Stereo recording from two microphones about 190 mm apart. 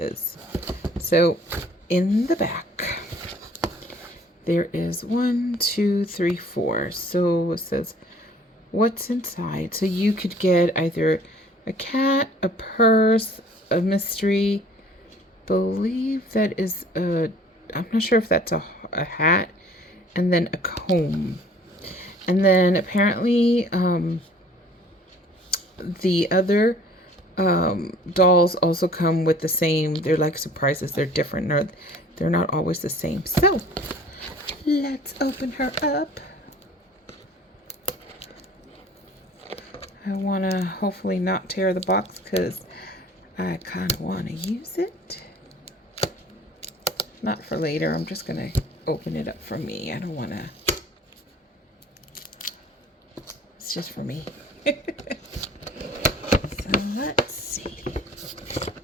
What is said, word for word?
is. So in the back, there is one, two, three, four. So it says what's inside. So you could get either a cat, a purse, a mystery. Believe that is a, I'm not sure if that's a, a hat, and then a comb. And then apparently um, the other um, dolls also come with the same, they're like surprises, they're different, they're, they're not always the same. So let's open her up. I want to hopefully not tear the box because I kind of want to use it. Not for later. I'm just going to open it up for me. I don't want to. It's just for me. So let's see.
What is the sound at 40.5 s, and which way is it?
Speech, 55° left (ahead or behind).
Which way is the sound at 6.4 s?
50° left (ahead or behind).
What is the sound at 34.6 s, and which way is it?
Speech, 55° left (ahead or behind).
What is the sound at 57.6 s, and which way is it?
Mechanisms, 40° left (ahead or behind).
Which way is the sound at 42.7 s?
55° left (ahead or behind).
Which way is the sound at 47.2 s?
55° left (ahead or behind).